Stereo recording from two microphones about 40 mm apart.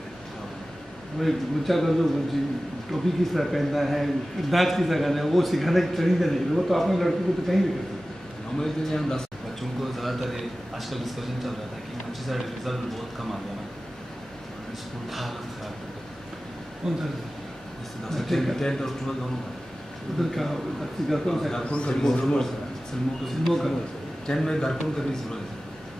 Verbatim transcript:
गुच्छा कर दो टोपी किस तरह पहनना है, दांत किस तरह करना है, वो सिखाने की ट्रेनिंग देने के लिए वो तो आपने लड़कों को तो कहीं भी कर सकते। हमारे तो यहाँ दस बच्चों को ज़्यादातर आजकल डिस्कशन चल रहा था कि अच्छी साइड रिजल्ट बहुत कम आ गया ना, स्कूल का हालत खराब कर दिया। कौन सा रिजल्ट? टेंथ और ट्वेल्थ दोनों का। उधर का गारकोन का भी सिल्मो का टेन में गारकोन का भी जरूरत है।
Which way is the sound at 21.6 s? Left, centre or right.
Left.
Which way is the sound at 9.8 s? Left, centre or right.
Centre.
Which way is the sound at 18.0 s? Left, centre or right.
Centre.